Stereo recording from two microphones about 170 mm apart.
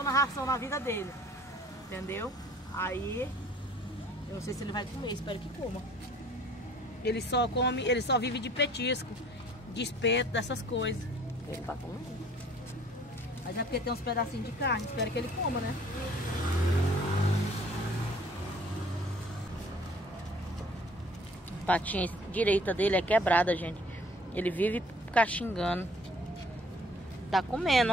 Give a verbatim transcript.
narração na vida dele, entendeu? Aí, eu não sei se ele vai comer, espero que coma. Ele só come, ele só vive de petisco, de espeto, dessas coisas. Ele vai comer. Mas é porque tem uns pedacinhos de carne, espero que ele coma, né? A patinha direita dele é quebrada, gente. Ele vive caxingando. Tá comendo.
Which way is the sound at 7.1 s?
85° left.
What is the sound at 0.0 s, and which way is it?
A woman's voice, 20° left (ahead or behind).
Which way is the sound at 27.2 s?
Centre (ahead or behind).